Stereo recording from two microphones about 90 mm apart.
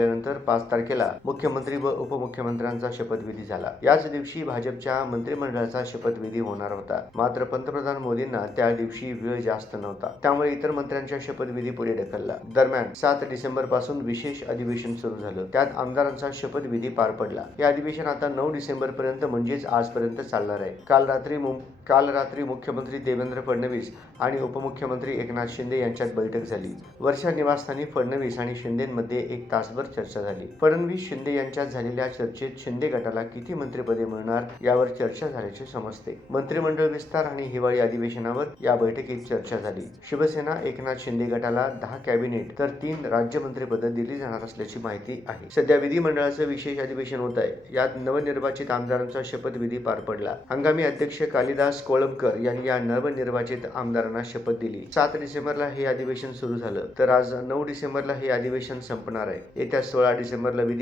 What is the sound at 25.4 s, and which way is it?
Speech, 40° left (ahead or behind).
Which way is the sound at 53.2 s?
15° right (ahead or behind).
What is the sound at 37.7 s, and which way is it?
Speech, 40° left (ahead or behind).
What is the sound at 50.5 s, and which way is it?
Speech, 15° right (ahead or behind).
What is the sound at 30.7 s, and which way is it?
Speech, 40° left (ahead or behind).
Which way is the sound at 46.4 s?
20° right (ahead or behind).